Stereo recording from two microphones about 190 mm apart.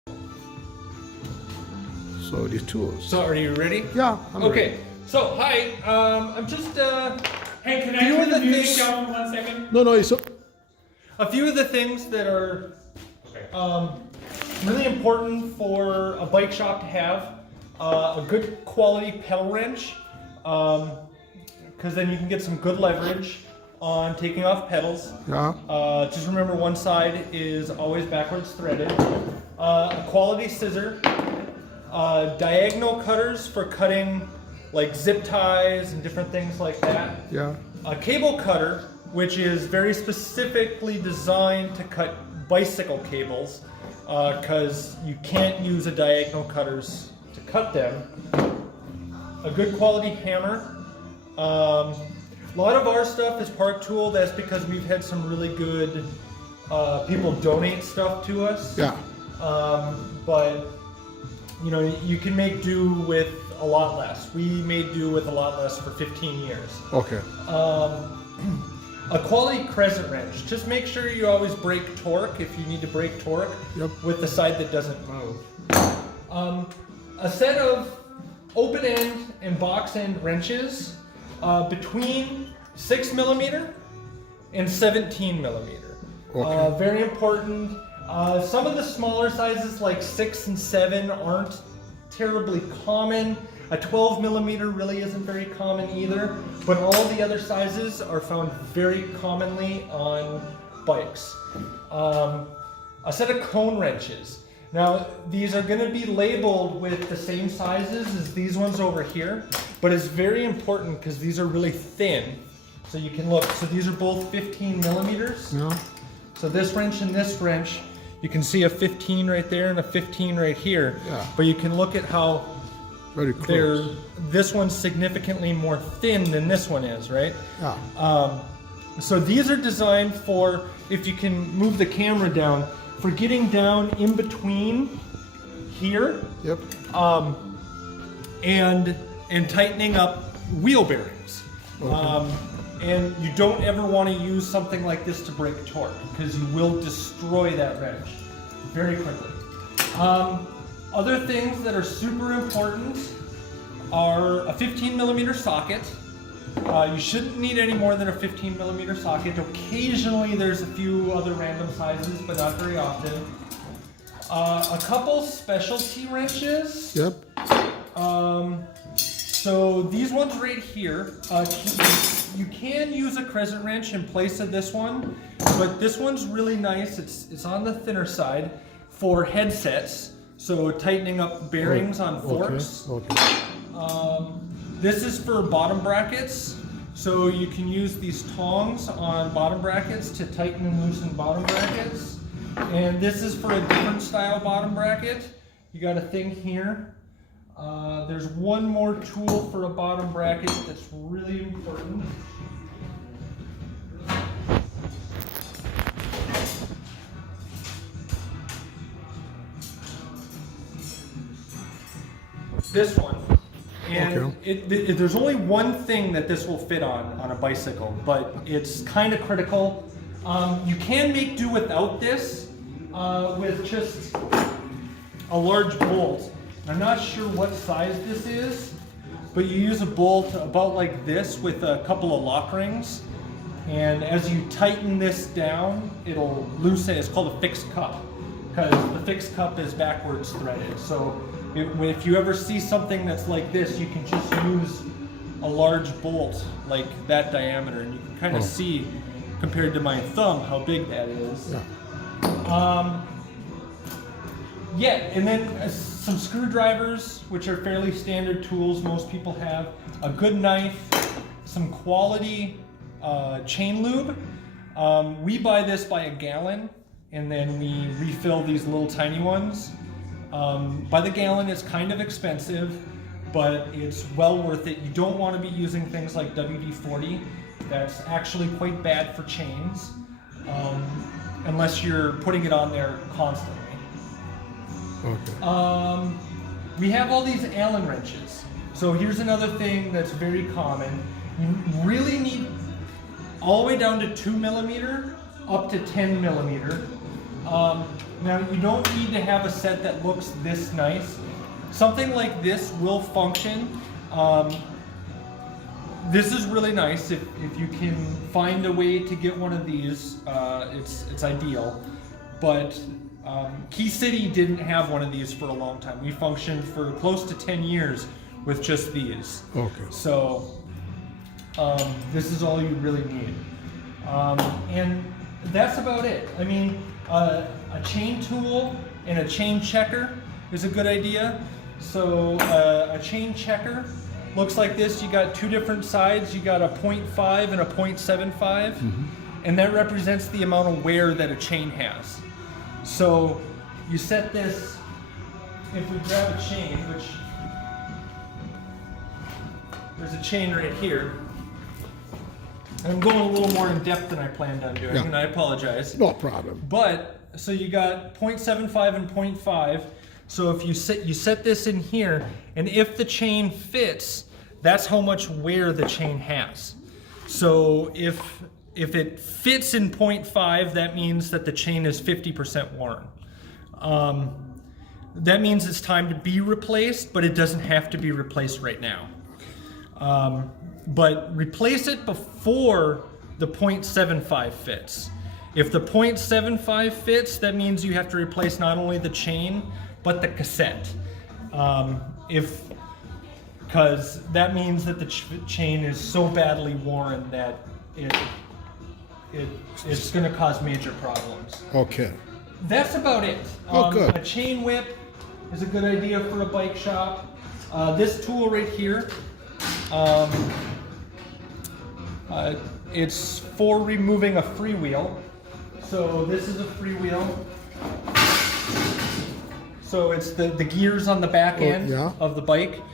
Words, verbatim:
So these tools. So are you ready? Yeah, I'm okay. Ready. So hi, um, I'm just. Uh, hey, can I turn the music down for one second? No, no, it's. A few of the things that are okay. um, really important for a bike shop to have uh, a good quality pedal wrench, because um, then you can get some good leverage on taking off pedals. Yeah. Uh, just remember, one side is always backwards threaded. Uh, a quality scissor. Uh, diagonal cutters for cutting like zip ties and different things like that. Yeah. A cable cutter, which is very specifically designed to cut bicycle cables, because uh, you can't use a diagonal cutters to cut them. A good quality hammer. Um, a lot of our stuff is Park Tool. That's because we've had some really good uh, people donate stuff to us. Yeah. Um, but you know, you can make do with a lot less. We made do with a lot less for fifteen years. Okay. Um, a quality crescent wrench. Just make sure you always break torque if you need to break torque. Yep. With the side that doesn't move. Um, a set of open end and box end wrenches uh, between six millimeter and seventeen millimeter. Okay. Uh, very important. Uh, some of the smaller sizes, like six and seven, aren't terribly common. A twelve millimeter really isn't very common either, but all the other sizes are found very commonly on bikes. Um, a set of cone wrenches. Now, these are going to be labeled with the same sizes as these ones over here, but it's very important because these are really thin. So you can look, so these are both fifteen millimeters. Yeah. So this wrench and this wrench, you can see a fifteen right there and a fifteen right here. Yeah. But you can look at how Very they're, this one's significantly more thin than this one is, right? Yeah. Um, so these are designed for, if you can move the camera down, for getting down in between here. Yep. Um, and, and tightening up wheel bearings. Okay. Um, And you don't ever want to use something like this to break torque, because you will destroy that wrench very quickly. Um, other things that are super important are a fifteen millimeter socket. Uh, you shouldn't need any more than a fifteen millimeter socket. Occasionally there's a few other random sizes, but not very often. Uh, a couple specialty wrenches. Yep. Um, so these ones right here, uh, you can use a crescent wrench in place of this one, but this one's really nice. It's it's on the thinner side for headsets, so tightening up bearings on forks. Okay. Okay. Um, this is for bottom brackets, so you can use these tongs on bottom brackets to tighten and loosen bottom brackets. And this is for a different style bottom bracket. You got a thing here. Uh, there's one more tool for a bottom bracket that's really important. this one. And okay. it, it, there's only one thing that this will fit on, on a bicycle, but it's kind of critical. Um, you can make do without this uh, with just a large bolt. I'm not sure what size this is, but you use a bolt about like this with a couple of lock rings. And as you tighten this down, it'll loosen. It's called a fixed cup, because the fixed cup is backwards threaded. So if, if you ever see something that's like this, you can just use a large bolt like that diameter, and you can kind of oh. see, compared to my thumb, how big that is. Yeah. Um, yeah, and then uh, some screwdrivers, which are fairly standard tools most people have, a good knife, some quality uh, chain lube. Um, we buy this by a gallon, and then we refill these little tiny ones. Um, by the gallon, it's kind of expensive, but it's well worth it. You don't want to be using things like W D forty. That's actually quite bad for chains, um, unless you're putting it on there constantly. Okay. Um, we have all these Allen wrenches. So here's another thing that's very common. You really need all the way down to two millimeter up to ten millimeter. Um, now you don't need to have a set that looks this nice. Something like this will function. Um, this is really nice. If, if you can find a way to get one of these, uh, it's, it's ideal. But um, Key City didn't have one of these for a long time. We functioned for close to ten years with just these. Okay. So um, this is all you really need. Um, and that's about it. I mean, uh, a chain tool and a chain checker is a good idea. So uh, a chain checker looks like this. You got two different sides. You got a point five and a point seven five, mm-hmm. and that represents the amount of wear that a chain has. So you set this, if we grab a chain, which there's a chain right here. I'm going a little more in depth than I planned on doing, yeah. and I apologize. No problem. But, so you got point seven five and point five. So if you set, you set this in here, and if the chain fits, that's how much wear the chain has. So if, if it fits in point five, that means that the chain is fifty percent worn. Um, that means it's time to be replaced, but it doesn't have to be replaced right now. Um, but replace it before the point seven five fits. If the point seven five fits, that means you have to replace not only the chain, but the cassette. Um, if, because that means that the ch chain is so badly worn that it, it it's going to cause major problems. Okay. That's about it. Um, oh, good. A chain whip is a good idea for a bike shop. Uh, this tool right here, um, uh, it's for removing a freewheel. So this is a freewheel. So it's the, the gears on the back end oh, yeah. of the bike.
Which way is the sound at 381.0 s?
45° left (ahead or behind).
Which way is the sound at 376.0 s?
60° left (ahead or behind).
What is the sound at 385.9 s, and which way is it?
Speech, 40° left (ahead or behind).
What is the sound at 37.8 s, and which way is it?
A man's voice, 20° left (ahead or behind).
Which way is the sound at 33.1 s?
15° left (ahead or behind).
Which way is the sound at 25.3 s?
5° right (ahead or behind).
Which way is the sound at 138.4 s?
55° left (ahead or behind).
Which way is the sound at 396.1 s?
30° left (ahead or behind).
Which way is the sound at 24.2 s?
20° left (ahead or behind).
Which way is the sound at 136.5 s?
Centre (ahead or behind).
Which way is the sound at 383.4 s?
40° left (ahead or behind).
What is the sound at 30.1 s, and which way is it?
A man's voice, 15° left (ahead or behind).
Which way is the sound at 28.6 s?
20° left (ahead or behind).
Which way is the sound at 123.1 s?
5° left (ahead or behind).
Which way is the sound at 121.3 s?
25° left (ahead or behind).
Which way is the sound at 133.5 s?
40° left (ahead or behind).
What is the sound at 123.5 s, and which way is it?
Speech, 25° left (ahead or behind).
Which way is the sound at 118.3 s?
30° left (ahead or behind).